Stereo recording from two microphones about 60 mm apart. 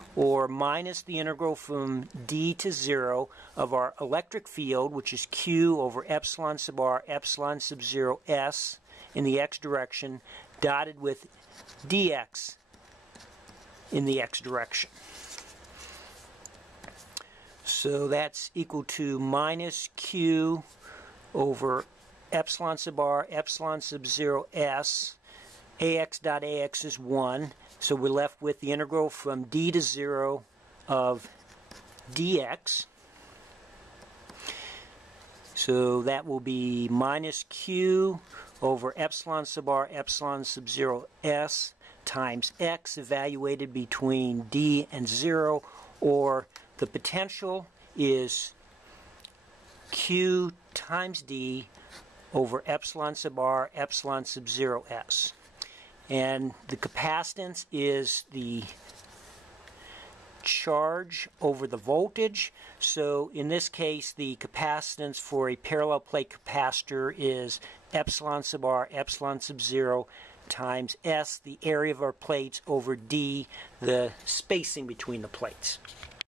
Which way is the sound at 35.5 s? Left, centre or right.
Right.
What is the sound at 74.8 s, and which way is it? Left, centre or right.
Speech, centre.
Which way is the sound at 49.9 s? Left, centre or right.
Right.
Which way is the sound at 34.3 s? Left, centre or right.
Right.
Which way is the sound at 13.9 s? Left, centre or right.
Right.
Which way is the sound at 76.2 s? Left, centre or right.
Centre.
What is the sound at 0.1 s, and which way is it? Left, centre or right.
Speech, right.